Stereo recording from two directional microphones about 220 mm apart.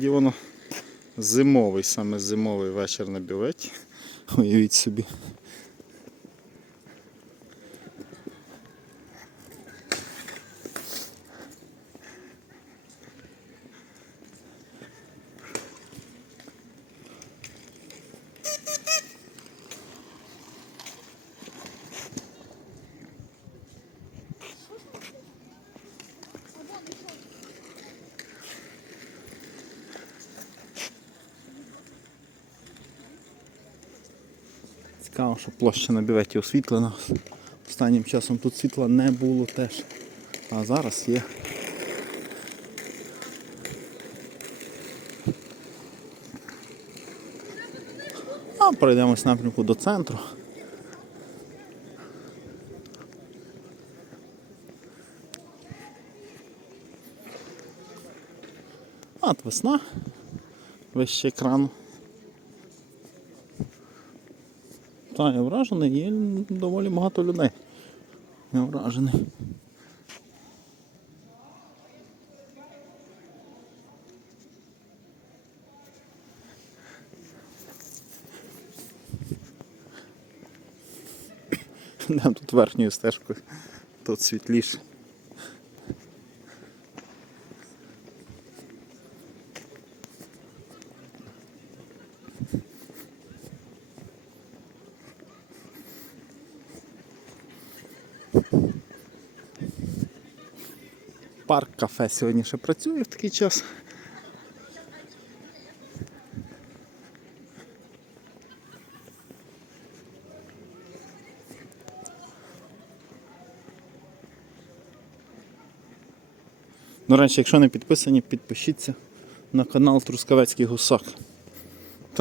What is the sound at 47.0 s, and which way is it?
Vehicle, 45° right (ahead or behind).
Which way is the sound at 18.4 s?
45° left (ahead or behind).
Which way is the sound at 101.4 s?
25° right (ahead or behind).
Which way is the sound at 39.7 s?
30° right (ahead or behind).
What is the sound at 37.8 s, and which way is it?
Speech, 45° right (ahead or behind).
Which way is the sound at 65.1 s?
25° right (ahead or behind).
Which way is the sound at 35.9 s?
10° right (ahead or behind).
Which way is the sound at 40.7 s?
20° right (ahead or behind).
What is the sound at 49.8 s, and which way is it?
Speech, 20° right (ahead or behind).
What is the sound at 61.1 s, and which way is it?
Speech, 25° right (ahead or behind).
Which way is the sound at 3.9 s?
20° right (ahead or behind).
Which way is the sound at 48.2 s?
25° right (ahead or behind).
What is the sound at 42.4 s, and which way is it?
Skateboard, 60° right (ahead or behind).